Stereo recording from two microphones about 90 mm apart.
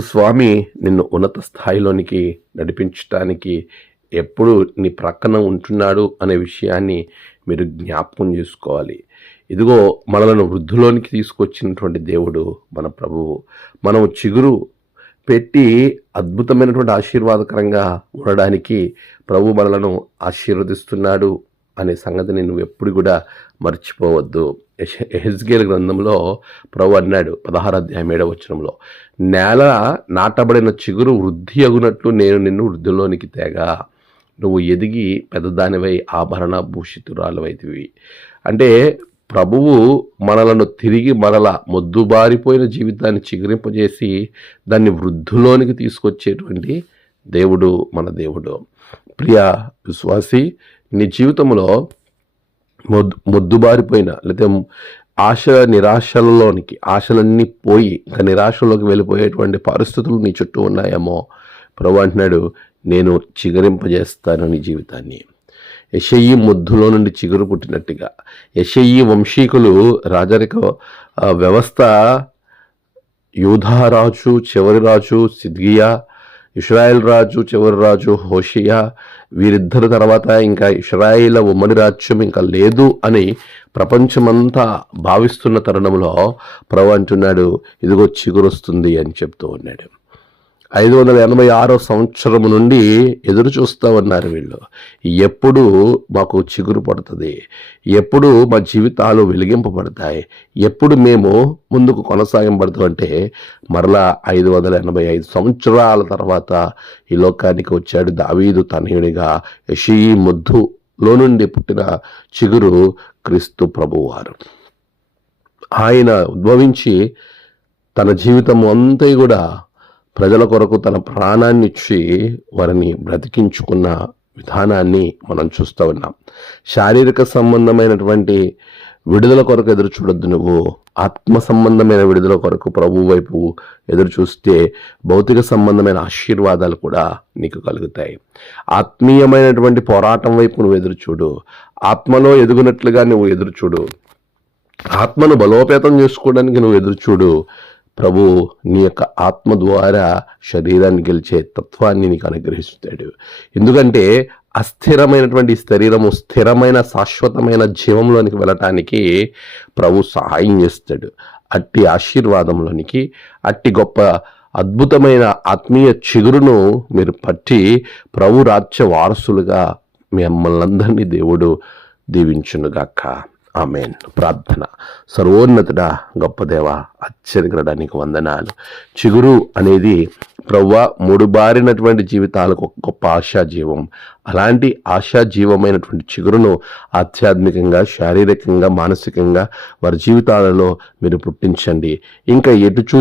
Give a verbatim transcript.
స్వామి నిన్ను ఉన్నత స్థాయిలోనికి నడిపించడానికి ఎప్పుడు నీ ప్రక్కన ఉంటున్నాడు అనే విషయాన్ని మీరు జ్ఞాపకం చేసుకోవాలి. ఇదిగో మనలను వృద్ధిలోనికి తీసుకొచ్చినటువంటి దేవుడు మన ప్రభువు. మనం చిగురు పెట్టి అద్భుతమైనటువంటి ఆశీర్వాదకరంగా ఉండడానికి ప్రభు మనలను ఆశీర్వదిస్తున్నాడు అనే సంగతిని నువ్వు ఎప్పుడు కూడా మర్చిపోవద్దు. యెహెజ్కేలు గ్రంథంలో ప్రభు అన్నాడు పదహారు అధ్యాయం ఏడవ వచనంలో, నేల నాటబడిన చిగురు వృద్ధి అగునట్లు నేను నిన్ను వృద్ధిలోనికి తేగా, నువ్వు ఎదిగి పెద్దదానివై ఆభరణ భూషితురాలవైతివి. అంటే ప్రభువు మనలను తిరిగి మరల మొద్దుబారిపోయిన జీవితాన్ని చిగురింపజేసి దాన్ని వృద్ధిలోనికి తీసుకొచ్చేటువంటి దేవుడు మన దేవుడు. ప్రియ విశ్వాసి, నీ జీవితంలో మొద్దు మొద్దుబారిపోయిన లేదా ఆశ నిరాశలలోనికి ఆశలన్నీ పోయి ఇంకా నిరాశలోకి వెళ్ళిపోయేటువంటి పరిస్థితులు నీ చుట్టూ ఉన్నాయేమో, ప్రభు అంటున్నాడు నేను చిగురింపజేస్తాను నీ జీవితాన్ని. యెషయి మొద్దులో నుండి చిగురు పుట్టినట్టుగా యెషయి వంశీకులు రాజరిక వ్యవస్థ యూదారాజు చివరి రాజు సిద్కియా, ఇశ్రాయేల్ రాజు చివరి రాజు హోషియా, వీరిద్దరి తర్వాత ఇంకా ఇశ్రాయేల్ ఉమ్మడి రాజ్యం ఇంకా లేదు అని ప్రపంచమంతా భావిస్తున్న తరుణంలో ప్రభు అంటున్నాడు ఇదిగో చిగురొస్తుంది అని చెప్తూ ఉన్నాడు. ఐదు వందల ఎనభై ఆరో సంవత్సరం నుండి ఎదురు చూస్తూ ఉన్నారు వీళ్ళు, ఎప్పుడు మాకు చిగురు పడుతుంది, ఎప్పుడు మా జీవితాలు వెలిగింపబడతాయి, ఎప్పుడు మేము ముందుకు కొనసాగింపడతాం అంటే మరలా ఐదు వందల ఎనభై ఐదు సంవత్సరాల తర్వాత ఈ లోకానికి వచ్చాడు దావీదు తనయునిగా. యెషయి మొద్దులో నుండి పుట్టిన చిగురు క్రీస్తు ప్రభువారు. ఆయన ఉద్భవించి తన జీవితం అంతా కూడా ప్రజల కొరకు తన ప్రాణాన్ని ఇచ్చి వారిని బ్రతికించుకున్న విధానాన్ని మనం చూస్తూ ఉన్నాం. శారీరక సంబంధమైనటువంటి విడుదల కొరకు ఎదురు చూడొద్దు, నువ్వు ఆత్మ సంబంధమైన విడుదల కొరకు ప్రభు వైపు ఎదురు చూస్తే భౌతిక సంబంధమైన ఆశీర్వాదాలు కూడా నీకు కలుగుతాయి. ఆత్మీయమైనటువంటి పోరాటం వైపు నువ్వు ఎదురు చూడు, ఆత్మలో ఎదుగునట్లుగా నువ్వు ఎదురు చూడు, ఆత్మను బలోపేతం చేసుకోవడానికి నువ్వు ఎదురు చూడు. ప్రభు నీ యొక్క ఆత్మ ద్వారా శరీరాన్ని గెలిచే తత్వాన్ని నీకు అనుగ్రహిస్తాడు. ఎందుకంటే అస్థిరమైనటువంటి శరీరము స్థిరమైన శాశ్వతమైన జీవంలోనికి వెళ్ళటానికి ప్రభు సహాయం చేస్తాడు. అట్టి ఆశీర్వాదంలోనికి అట్టి గొప్ప అద్భుతమైన ఆత్మీయ చిగురును మీరు పట్టి ప్రభు రాజ్య వారసులుగా మిమ్మల్ని అందరినీ దేవుడు దీవించునుగాక. ఆమెన్. ప్రార్థన. సర్వోన్నతుడా గొప్ప దేవ ఆశ్చర్యకరుడా నీకు వందనాలు. చిగురు అనేది ప్రభువా మూడు బారినటువంటి జీవితాలకు ఒక గొప్ప ఆశాజీవం. అలాంటి ఆశాజీవమైనటువంటి చిగురును ఆధ్యాత్మికంగా శారీరకంగా మానసికంగా వారి జీవితాలలో మీరు పుట్టించండి. ఇంకా ఎటు చూ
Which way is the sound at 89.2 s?
45° left (ahead or behind).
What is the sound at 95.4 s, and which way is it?
Speech, 30° left (ahead or behind).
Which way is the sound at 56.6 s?
20° left (ahead or behind).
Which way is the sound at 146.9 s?
40° left (ahead or behind).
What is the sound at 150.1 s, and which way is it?
Speech, 40° left (ahead or behind).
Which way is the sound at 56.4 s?
35° left (ahead or behind).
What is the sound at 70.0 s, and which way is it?
Speech, 10° left (ahead or behind).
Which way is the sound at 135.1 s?
45° left (ahead or behind).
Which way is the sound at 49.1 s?
30° left (ahead or behind).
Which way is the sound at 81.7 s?
30° left (ahead or behind).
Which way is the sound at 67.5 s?
20° left (ahead or behind).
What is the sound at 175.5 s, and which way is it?
Speech, 35° right (ahead or behind).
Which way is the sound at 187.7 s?
30° left (ahead or behind).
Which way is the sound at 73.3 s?
25° left (ahead or behind).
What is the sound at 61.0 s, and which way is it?
Speech, 35° left (ahead or behind).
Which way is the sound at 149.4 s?
65° left (ahead or behind).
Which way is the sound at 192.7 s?
40° left (ahead or behind).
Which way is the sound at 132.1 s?
Centre (ahead or behind).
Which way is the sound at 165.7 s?
15° left (ahead or behind).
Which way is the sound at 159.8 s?
45° left (ahead or behind).